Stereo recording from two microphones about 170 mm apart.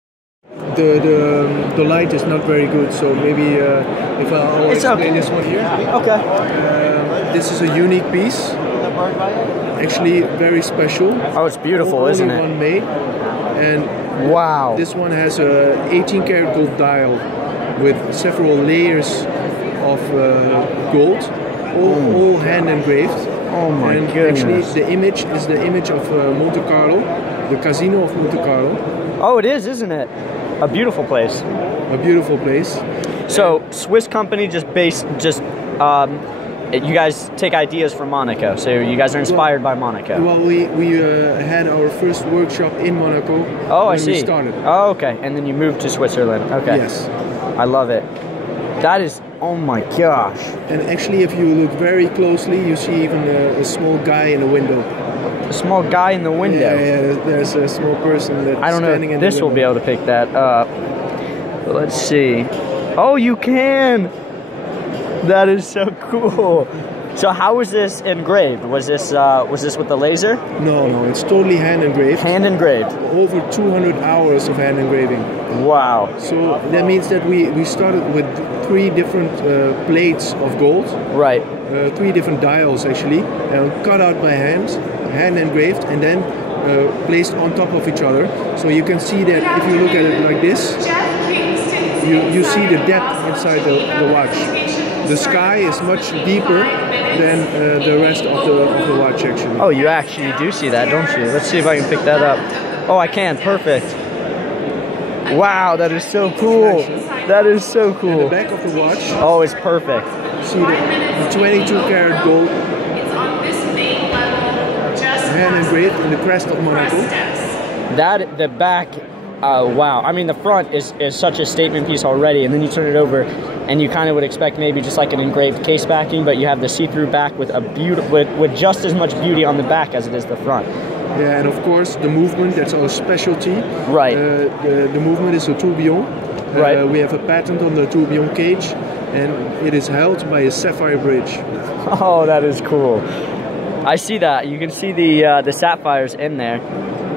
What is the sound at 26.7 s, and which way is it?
Speech, 90° right.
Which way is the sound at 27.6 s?
70° right (ahead or behind).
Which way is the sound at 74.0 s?
60° right (ahead or behind).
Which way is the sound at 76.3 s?
70° right (ahead or behind).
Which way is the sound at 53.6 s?
70° right (ahead or behind).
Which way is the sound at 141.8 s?
20° right (ahead or behind).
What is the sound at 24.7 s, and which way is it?
A man's voice, 70° right (ahead or behind).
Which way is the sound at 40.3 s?
70° right (ahead or behind).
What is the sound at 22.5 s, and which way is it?
A man's voice, 75° right (ahead or behind).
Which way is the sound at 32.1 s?
70° right (ahead or behind).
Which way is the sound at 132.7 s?
70° right (ahead or behind).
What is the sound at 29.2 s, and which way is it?
A man's voice, 10° left (ahead or behind).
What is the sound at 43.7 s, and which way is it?
Speech, centre (ahead or behind).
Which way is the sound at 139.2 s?
70° right (ahead or behind).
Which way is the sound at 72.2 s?
20° left (ahead or behind).